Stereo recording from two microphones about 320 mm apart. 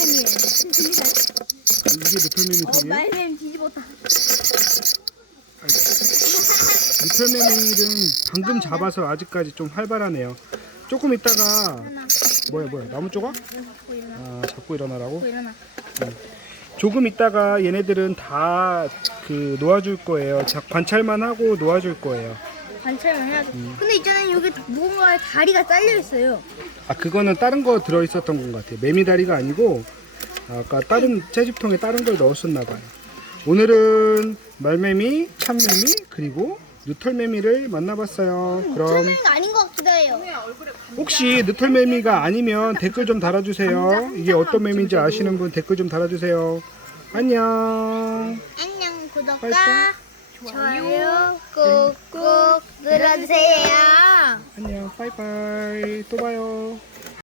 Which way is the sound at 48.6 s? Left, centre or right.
Left.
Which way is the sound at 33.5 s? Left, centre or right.
Centre.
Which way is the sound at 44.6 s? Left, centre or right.
Centre.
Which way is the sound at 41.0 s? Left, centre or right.
Centre.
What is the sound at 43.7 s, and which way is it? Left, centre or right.
Speech, centre.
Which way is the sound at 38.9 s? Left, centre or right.
Centre.